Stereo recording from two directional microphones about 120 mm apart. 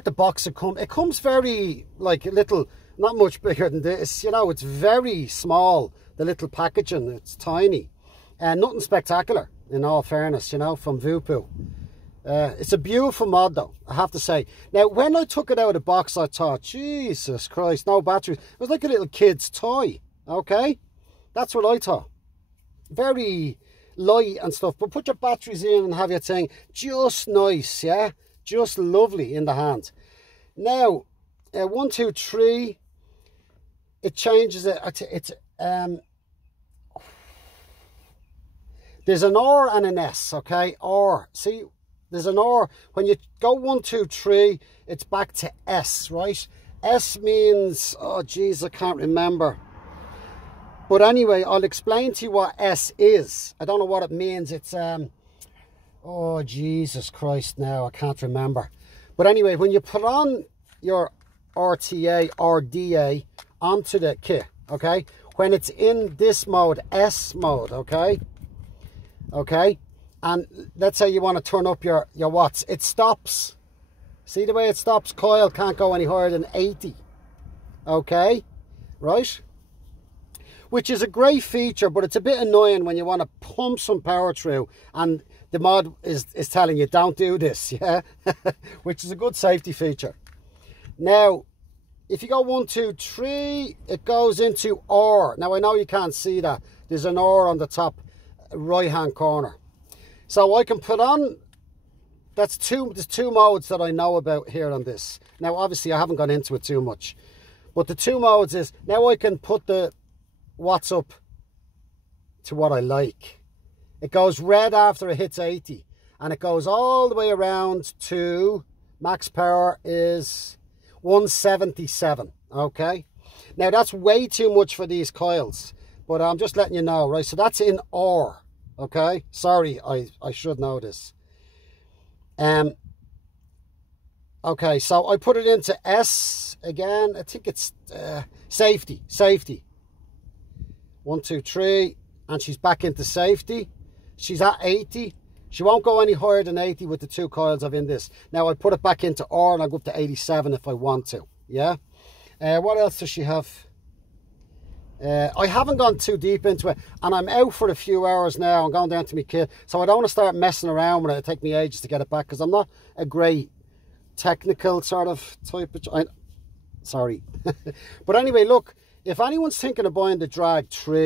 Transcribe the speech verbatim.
The box it comes, it comes very, like, a little, not much bigger than this, you know, it's very small, the little packaging, it's tiny. And uh, nothing spectacular, in all fairness, you know, from Voopoo. Uh, it's a beautiful mod though, I have to say. Now, when I took it out of the box, I thought, Jesus Christ, no batteries. It was like a little kid's toy, okay? That's what I thought. Very light and stuff, but put your batteries in and have your thing. Just nice, yeah? Just lovely in the hand. Now, uh, one, two, three, it changes it. It's, um, there's an R and an S, okay? R, see? There's an R. When you go one, two, three, it's back to S, right? S means, oh geez, I can't remember. But anyway, I'll explain to you what S is. I don't know what it means. It's, um, oh Jesus Christ now, I can't remember. But anyway, when you put on your R T A, R D A onto the kit, okay? When it's in this mode, S mode, okay? Okay? And let's say you want to turn up your, your watts. It stops. See the way it stops? Coil can't go any higher than eighty. Okay? Right? Which is a great feature, but it's a bit annoying when you want to pump some power through and the mod is, is telling you, don't do this, yeah? Which is a good safety feature. Now, if you go one, two, three, it goes into R. Now, I know you can't see that. There's an R on the top right-hand corner. So I can put on, that's two, there's two modes that I know about here on this. Now, obviously, I haven't gone into it too much. But the two modes is, now I can put the watts up to what I like. It goes red after it hits eighty. And it goes all the way around to, max power is one seventy-seven, okay? Now, that's way too much for these coils. But I'm just letting you know, right? So that's in R. Okay, sorry, I, I should know this. Um, okay, so I put it into S again. I think it's uh, safety, safety. One, two, three, and she's back into safety. She's at eighty. She won't go any higher than eighty with the two coils I've in this. Now, I put it back into R and I'll go up to eighty-seven if I want to, yeah? Uh, what else does she have? Uh, I haven't gone too deep into it, and I'm out for a few hours now. I'm going down to my kit, so I don't want to start messing around with it. It'll take me ages to get it back, because I'm not a great technical sort of type of... I, sorry. But anyway, look, if anyone's thinking of buying the Drag three,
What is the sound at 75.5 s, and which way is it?
Speech, 15° left (ahead or behind).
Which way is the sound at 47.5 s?
15° left (ahead or behind).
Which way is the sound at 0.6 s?
30° left (ahead or behind).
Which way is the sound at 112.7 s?
10° left (ahead or behind).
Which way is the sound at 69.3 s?
20° left (ahead or behind).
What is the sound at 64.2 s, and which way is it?
Speech, 20° left (ahead or behind).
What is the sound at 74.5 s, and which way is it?
Speech, 15° left (ahead or behind).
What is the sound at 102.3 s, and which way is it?
Speech, 10° left (ahead or behind).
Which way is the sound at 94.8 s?
10° left (ahead or behind).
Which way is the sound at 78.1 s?
50° left (ahead or behind).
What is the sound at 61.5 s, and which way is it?
Speech, 20° left (ahead or behind).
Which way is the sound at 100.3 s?
5° left (ahead or behind).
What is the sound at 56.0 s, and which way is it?
Speech, 10° left (ahead or behind).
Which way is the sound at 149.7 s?
10° left (ahead or behind).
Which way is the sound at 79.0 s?
15° left (ahead or behind).